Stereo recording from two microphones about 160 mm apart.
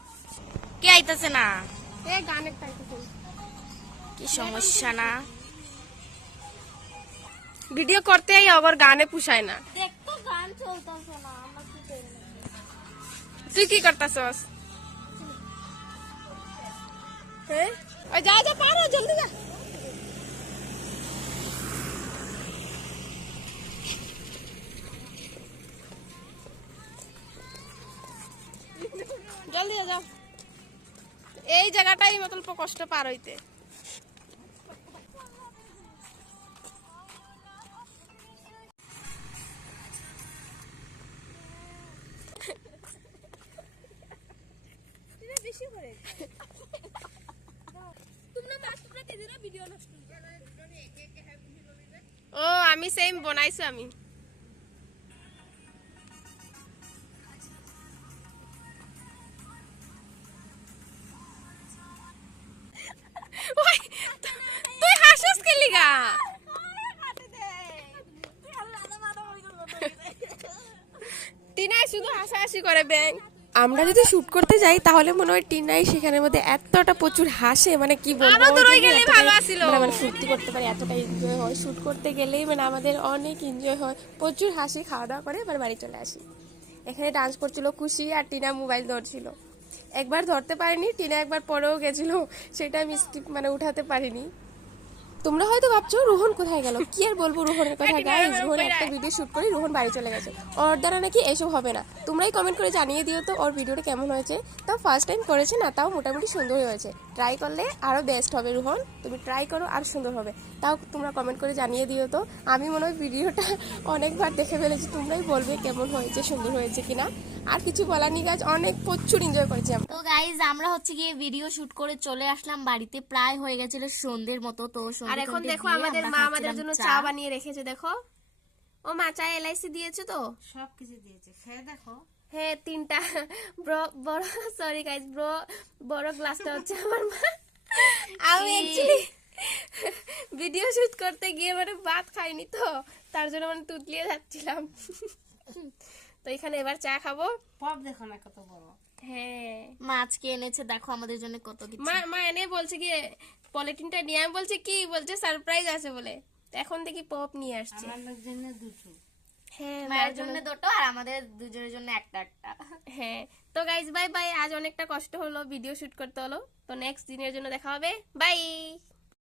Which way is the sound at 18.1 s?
30° left (ahead or behind).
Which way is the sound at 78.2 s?
30° left (ahead or behind).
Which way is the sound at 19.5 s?
45° right (ahead or behind).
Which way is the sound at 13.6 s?
5° left (ahead or behind).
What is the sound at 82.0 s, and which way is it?
A woman's voice, 40° right (ahead or behind).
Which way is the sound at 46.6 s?
30° left (ahead or behind).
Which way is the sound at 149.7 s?
15° right (ahead or behind).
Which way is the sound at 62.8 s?
Centre (ahead or behind).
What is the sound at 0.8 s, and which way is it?
A woman's voice, centre (ahead or behind).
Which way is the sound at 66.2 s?
20° left (ahead or behind).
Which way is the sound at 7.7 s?
10° left (ahead or behind).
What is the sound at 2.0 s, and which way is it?
Speech, 10° left (ahead or behind).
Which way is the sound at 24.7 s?
75° left (ahead or behind).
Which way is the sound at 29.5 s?
35° left (ahead or behind).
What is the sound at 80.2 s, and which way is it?
Speech, 25° right (ahead or behind).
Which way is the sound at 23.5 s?
55° left (ahead or behind).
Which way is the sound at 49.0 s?
45° left (ahead or behind).